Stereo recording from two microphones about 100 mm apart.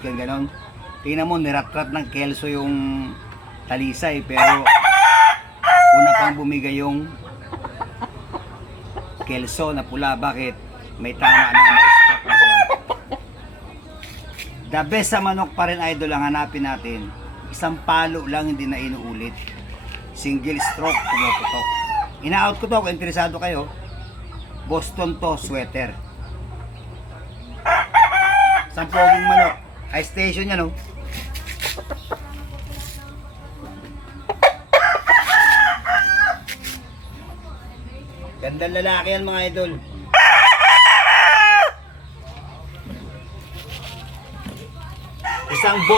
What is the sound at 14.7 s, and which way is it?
Speech, 10° left (ahead or behind).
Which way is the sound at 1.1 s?
20° left (ahead or behind).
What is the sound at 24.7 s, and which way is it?
Speech, 15° left (ahead or behind).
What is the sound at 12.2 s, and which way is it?
Chicken, 20° right (ahead or behind).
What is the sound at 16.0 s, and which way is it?
Speech, 15° left (ahead or behind).